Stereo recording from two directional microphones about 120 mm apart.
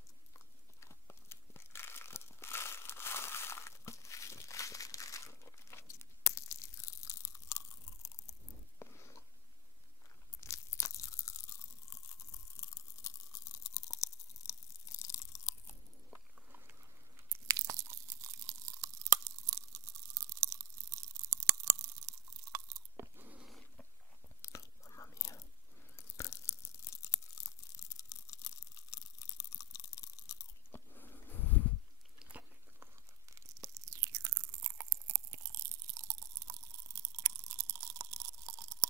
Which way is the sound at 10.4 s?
25° left (ahead or behind).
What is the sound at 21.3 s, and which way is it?
Chewing, 25° right (ahead or behind).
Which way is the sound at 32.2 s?
10° right (ahead or behind).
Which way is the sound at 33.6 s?
25° right (ahead or behind).